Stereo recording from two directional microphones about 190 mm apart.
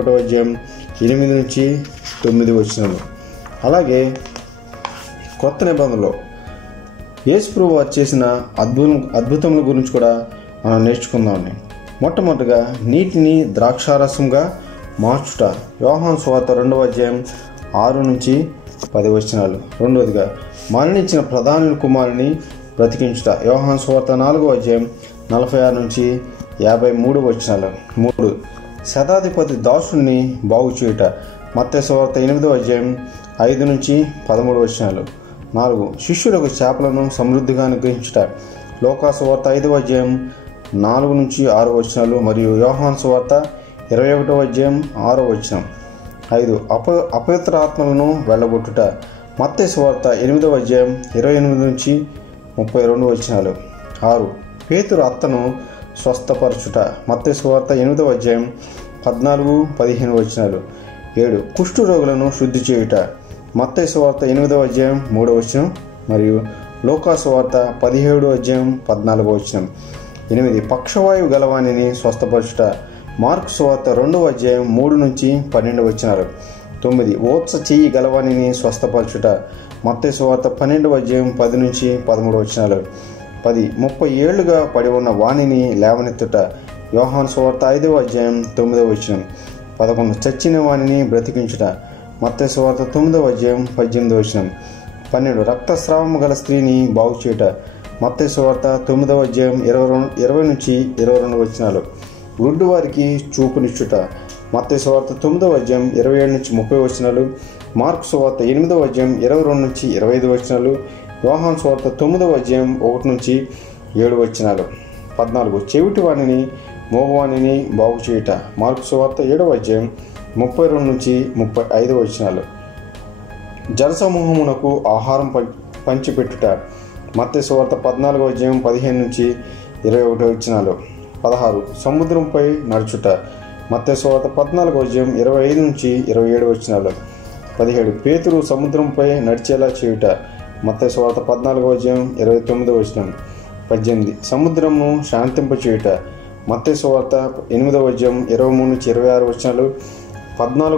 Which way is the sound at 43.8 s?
15° left (ahead or behind).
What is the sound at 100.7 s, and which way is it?
Speech, 30° left (ahead or behind).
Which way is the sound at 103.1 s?
20° left (ahead or behind).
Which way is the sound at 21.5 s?
15° left (ahead or behind).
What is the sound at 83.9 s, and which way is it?
Speech, 15° left (ahead or behind).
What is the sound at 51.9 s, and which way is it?
Speech, 25° left (ahead or behind).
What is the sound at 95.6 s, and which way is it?
Speech, 20° left (ahead or behind).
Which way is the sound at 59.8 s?
15° left (ahead or behind).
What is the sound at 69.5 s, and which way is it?
Speech, 25° left (ahead or behind).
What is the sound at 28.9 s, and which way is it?
Speech, 15° left (ahead or behind).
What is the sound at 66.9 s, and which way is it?
Speech, 15° left (ahead or behind).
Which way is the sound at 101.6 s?
15° left (ahead or behind).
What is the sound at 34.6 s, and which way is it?
Speech, 15° left (ahead or behind).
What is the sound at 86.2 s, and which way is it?
Speech, 20° left (ahead or behind).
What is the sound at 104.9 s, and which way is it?
Speech, 25° left (ahead or behind).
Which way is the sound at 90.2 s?
20° left (ahead or behind).